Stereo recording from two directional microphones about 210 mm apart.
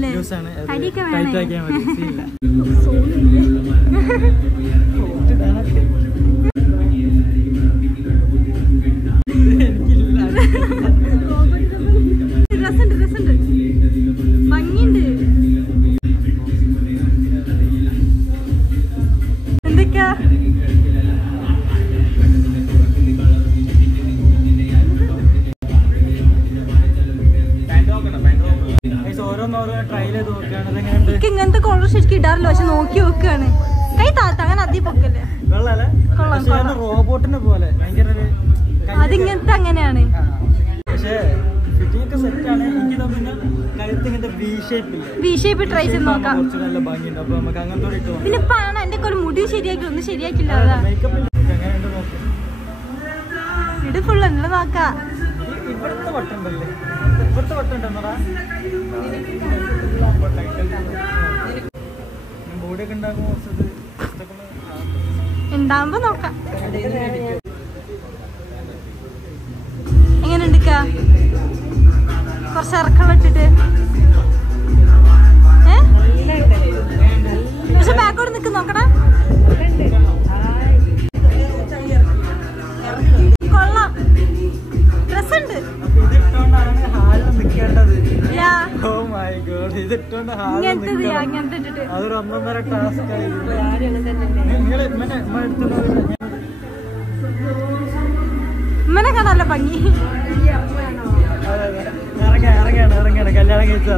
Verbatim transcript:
ഇങ്ങനത്തെ കോളർ ശരിക്കും ഇടാറില്ല, പക്ഷെ നോക്കി നോക്കുകയാണ്. കൈ താത്ത അങ്ങനെ അതി പൊക്കല്ലേ, റോബോട്ടിനെ പോലെ. അതിങ്ങനത്തെ അങ്ങനെയാണ്. പിന്നെ പാണ എന്റെ ഒരു മുടി ശരിയാക്കി ഒന്നും ശരിയാക്കില്ല. അതാ ഇത് ഫുള്ള് നല്ല നോക്കാം. ഇവിടുത്തെ വട്ടുണ്ടല്ലേ, ഇവിടുത്തെ വട്ടുണ്ടോടാ ബോഡിയൊക്കെ ഉണ്ടാകുമ്പോ നോക്കാം. എങ്ങനെ എടുക്ക കുറച്ച് ഇറക്കം ഇട്ടിട്ട് പക്ഷെ ബാക്കോട് നിൽക്ക് നോക്കടാ. കൊള്ളാം, ഡ്രസ്സുണ്ട്. അതൊരു ഒന്നൊന്നര ടാസ്ക്. ഇമ്മനെ കാണാനല്ല ഭംഗി. ഇറങ്ങാണ് ഇറങ്ങാണ് കല്യാണം കഴിച്ച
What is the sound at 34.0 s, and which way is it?
Speech, centre (ahead or behind).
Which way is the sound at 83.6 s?
5° left (ahead or behind).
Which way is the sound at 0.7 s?
10° left (ahead or behind).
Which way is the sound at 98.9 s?
5° left (ahead or behind).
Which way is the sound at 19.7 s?
5° left (ahead or behind).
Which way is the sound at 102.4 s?
10° left (ahead or behind).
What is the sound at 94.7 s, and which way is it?
A man's voice, 20° left (ahead or behind).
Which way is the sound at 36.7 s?
20° left (ahead or behind).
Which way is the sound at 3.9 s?
5° left (ahead or behind).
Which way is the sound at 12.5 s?
5° left (ahead or behind).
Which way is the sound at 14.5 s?
5° left (ahead or behind).